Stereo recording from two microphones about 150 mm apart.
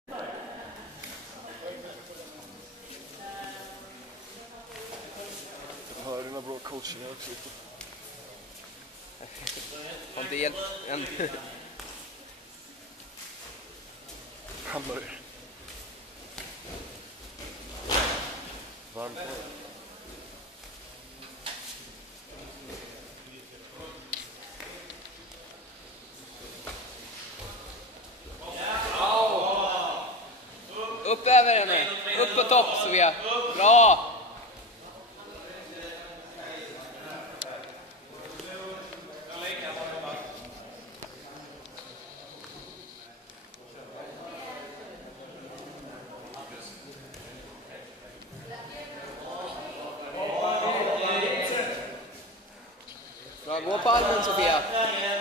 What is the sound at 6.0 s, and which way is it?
Snake, 25° right (ahead or behind).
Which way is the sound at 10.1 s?
50° left (ahead or behind).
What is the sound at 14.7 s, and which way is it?
Speech, 10° right (ahead or behind).